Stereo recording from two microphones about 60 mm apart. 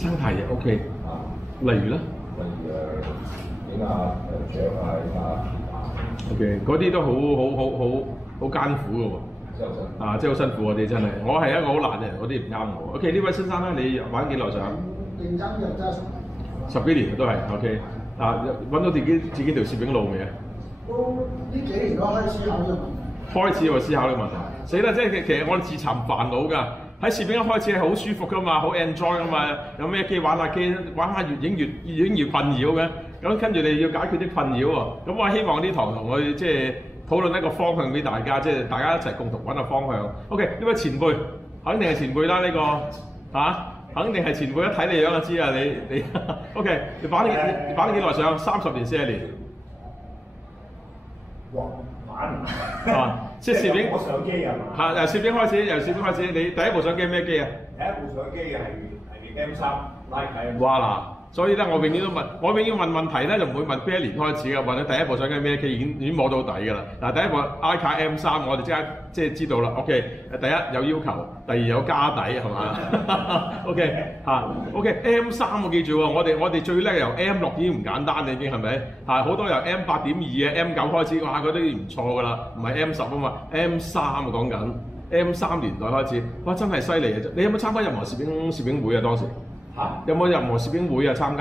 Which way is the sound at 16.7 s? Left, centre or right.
Centre.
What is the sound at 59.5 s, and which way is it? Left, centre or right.
A man's voice, right.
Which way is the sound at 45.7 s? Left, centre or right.
Centre.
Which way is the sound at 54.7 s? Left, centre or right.
Centre.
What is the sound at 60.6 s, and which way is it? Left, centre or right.
A man's voice, centre.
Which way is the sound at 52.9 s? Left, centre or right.
Centre.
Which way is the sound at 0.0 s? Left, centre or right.
Centre.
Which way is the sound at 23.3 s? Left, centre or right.
Centre.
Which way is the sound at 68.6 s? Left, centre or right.
Centre.